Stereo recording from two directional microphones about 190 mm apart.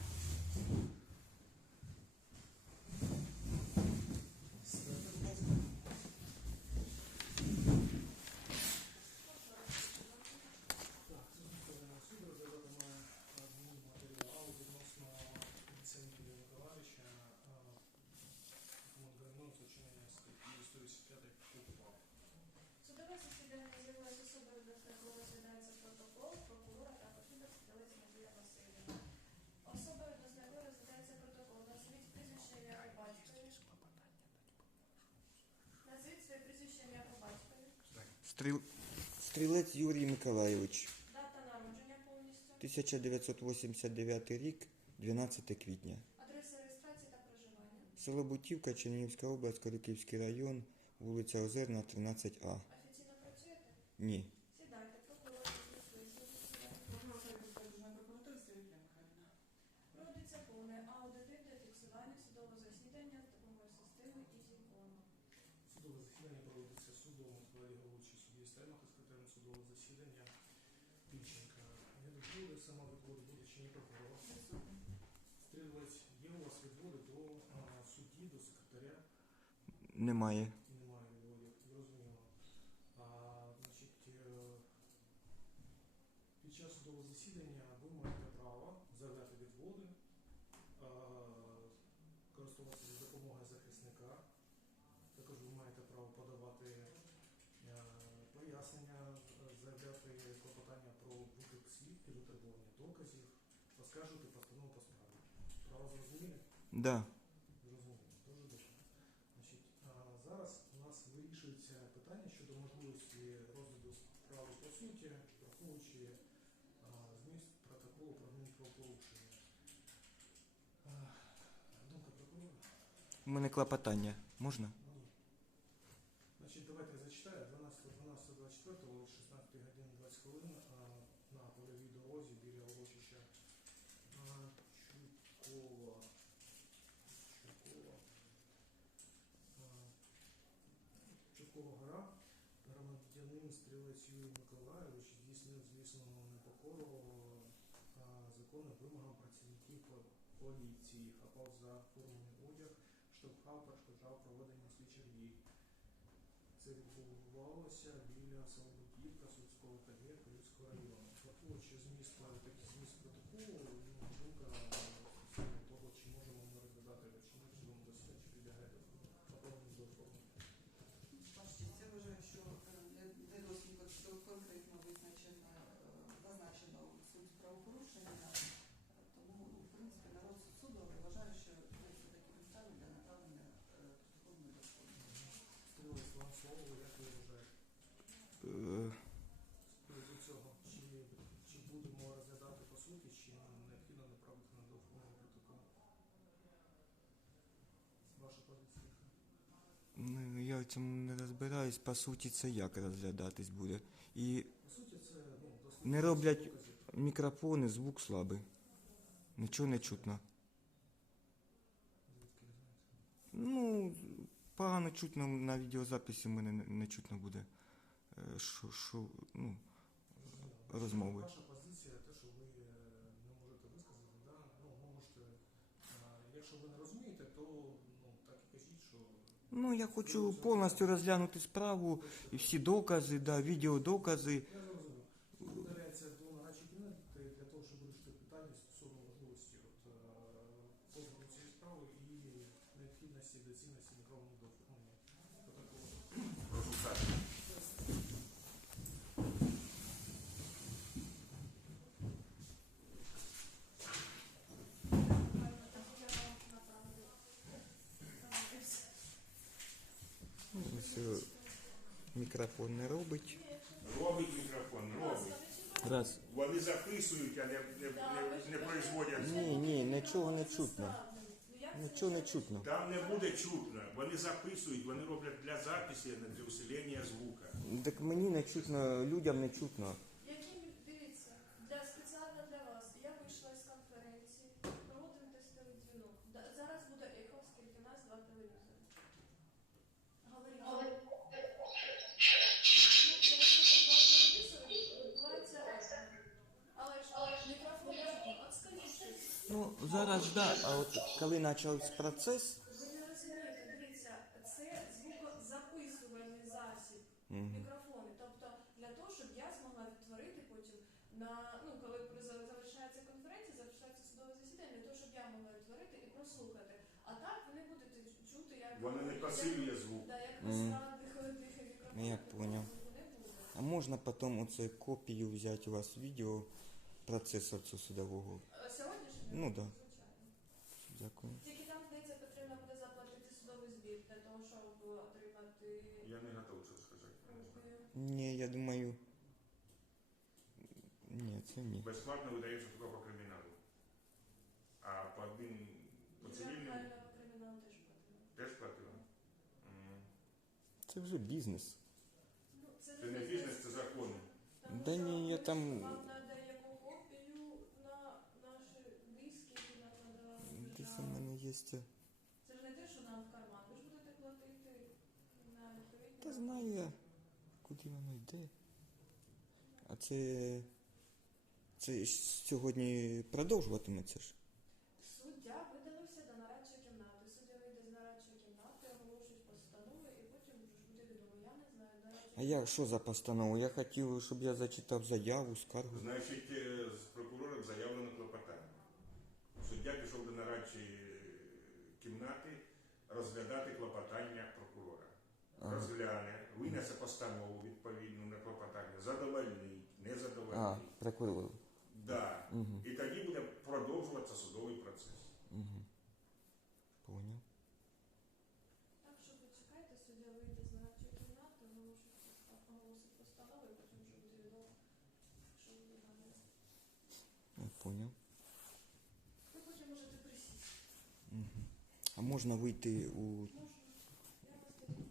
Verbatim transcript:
Судове засідання з'явилася особою, до якого розглядається протокол, прокурора та підозрюваного судовець Надія Васильівна. Особою, до якої розглядається протокол, назвіть прізвище ім'я по батькові. Назвіть своє прізвище ім'я по батькові. Стріл... Стрілець Юрій Миколайович. Дата народження повністю. тисяча дев'ятсот вісімдесят дев'ятий рік, дванадцяте квітня. Адреса реєстрації та проживання. Село Бутівка, Чернігівська область, Коряківський район, вулиця Озерна, тринадцять А. Офіційно працюєте? Ні. Сідайте, прокурор, проводиться повне аудитивне фіксування судового засідання з допомогою системи ІЗІКОН. Судове засідання проводиться судом у складі головуючої судді Стельмаха з секретарем судового засідання Пільченка. Не дозволили сама відводи буде чи ні прокурора. Стрілець, є у вас відводи до судді, до секретаря? Немає. Немає відводів, зрозуміло. А, значить, під час судового засідання ви маєте право заявляти відводи, а, користуватися допомогою захисника. Також ви маєте право подавати а, пояснення, заявляти клопотання про виклик свідків, витребування доказів, оскаржувати постанову по справі. Право зрозуміли? Так. Да. Зрозуміло. Дуже добре. Значить, зараз у нас вирішується питання щодо можливості розгляду справи по суті, враховуючи зміст протоколу про адмінправопорушення. Думка прокурора? У мене клопотання. Можна? Ні. Значить, давайте я зачитаю. дванадцятого дванадцятого двадцять четвертого о шістнадцятій годині двадцять хвилин на польовій дорозі біля урочища Чукова. Чукова. Чукова гора. Громадянин Стрілець Юрій Миколайович здійснив звісного непокору законним вимогам працівників поліції, хапав за формений одяг, штовхав, перешкоджав проведення слідчих дій. Це відбувалося біля села Бутівка, Сумського КГ, Київського району. Враховуючи зміст, такий зміст протоколу, думка стосовно того, чи можемо ми розглядати, чи ми в цілому засіданні, чи підлягає поповненню до форми. Я вважаю, що для дослідку конкретно визначено, зазначено суть правопорушення, тому, в принципі, народ судовий вважає, що це такі підстави для направлення протокольної дослідки. Стрілець, вам слово, як ви вважаєте? З цього, чи, чи будемо розглядати по суті, чи необхідно направити на доформу протоколу? Ваша позиція? Ну, я в цьому не розбираюсь, по суті це як розглядатись буде. І по суті це, ну, не роблять мікрофони, звук слабий. Нічого не чутно. Ну, погано чутно, на відеозаписі в мене не, не чутно буде. шо, ну, розмови. Ваша позиція, те, що ви не можете висказати, да? Ну, можете, якщо ви не розумієте, то ну, так і кажіть, що... Ну, я хочу повністю розглянути справу, і всі докази, да, відеодокази. Я зрозумів. Повторяється до нарадчої кімнати для того, щоб вирішити питання стосовно можливості позову цієї справи і необхідності, доцільності неправильного дооформлення протоколу. Прошу встати. Ось мікрофон не робить. Робить мікрофон, робить. Раз. Вони записують, а не, не, не, не производять. Ні, ні, нічого не чутно. Нічого не чутно. Там не буде чутно. Вони записують, вони роблять для записі, а не для усилення звука. Так мені не чутно, людям не чутно. Яким, дивіться, для, спеціально для вас, я вийшла з конференції, проводимо тестовий дзвінок. Зараз буде ехо, оскільки у нас два телевізори. Говоріть. Ну, зараз, да, а от коли почався процес... Ви не розумієте, дивіться, це звукозаписувальний засіб, угу. Мікрофони. Тобто, для того, щоб я змогла відтворити потім, на, ну, коли завершається конференція, завершається судове засідання, для того, щоб я могла відтворити і прослухати. А так ви не будете чути, як... Вони не посилює звук. Да, як ви странно дихаєте мікрофон. Я понял. А можна потім оце копію взяти у вас відео процесу судового? Сьогоднішнього? Ну, так. Да. Дякую. Тільки там, здається, потрібно буде заплатити судовий збір для того, щоб отримати... Я не готовий це сказати. Ні, я думаю... Ні, це ні. Безплатно видається тільки по криміналу. А по одним... По цивільним... Я по криміналу теж платила. Теж платила? Mm. Це вже бізнес. Ну, це, це не бізнес, це закони. Да ні, я там... Вам надаємо копію на наші диски, які нам надавали. Десь у мене є... Це ж не те, що нам в карман. Ви ж будете платити на відповідні... Та знаю я, куди воно йде. А це... Це сьогодні продовжуватиметься ж? Суддя видалився до нарадчої кімнати. Суддя вийде з нарадчої кімнати, оголошують постанови і потім вже буде відомо. Я не знаю, нарадчої... А я що за постанову? Я хотів, щоб я зачитав заяву, скаргу. Значить, з прокурором заявлено клопотання. Суддя пішов до нарадчої кімнати розглядати клопотання прокурора. Ага. Розгляне, винесе постанову відповідну на клопотання, задовольний, незадовольний. А, прокурор. Да. Угу. І тоді буде продовжуватися судовий процес. Угу. Понял. Так що почекайте, суддя вийде з нарадчої кімнати, оголосить постанову, і потім вже буде відомо, що буде далі. Я понял. Ви потім можете присісти. Угу. А можна вийти у... Можна.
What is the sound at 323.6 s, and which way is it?
Speech, 30° right (ahead or behind).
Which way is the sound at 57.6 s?
35° left (ahead or behind).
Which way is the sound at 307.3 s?
35° right (ahead or behind).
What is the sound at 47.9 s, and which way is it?
Speech, 40° right (ahead or behind).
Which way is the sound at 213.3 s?
Centre (ahead or behind).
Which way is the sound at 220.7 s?
Centre (ahead or behind).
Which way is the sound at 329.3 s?
35° right (ahead or behind).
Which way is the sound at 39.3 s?
35° right (ahead or behind).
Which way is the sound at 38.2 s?
Centre (ahead or behind).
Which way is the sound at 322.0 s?
30° right (ahead or behind).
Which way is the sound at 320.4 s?
30° right (ahead or behind).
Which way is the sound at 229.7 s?
15° left (ahead or behind).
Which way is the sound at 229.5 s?
5° left (ahead or behind).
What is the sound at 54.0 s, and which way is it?
Speech, 40° right (ahead or behind).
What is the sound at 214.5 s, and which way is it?
Speech, 5° left (ahead or behind).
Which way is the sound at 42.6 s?
40° right (ahead or behind).